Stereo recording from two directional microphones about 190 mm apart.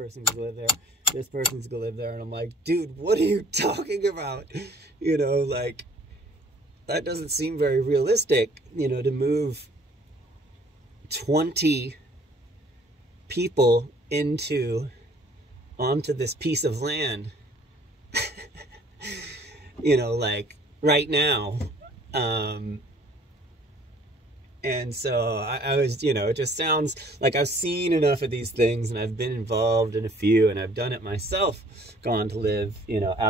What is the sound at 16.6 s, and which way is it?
Speech, 60° right (ahead or behind).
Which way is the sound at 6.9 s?
60° right (ahead or behind).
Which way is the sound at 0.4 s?
55° right (ahead or behind).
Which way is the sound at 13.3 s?
60° right (ahead or behind).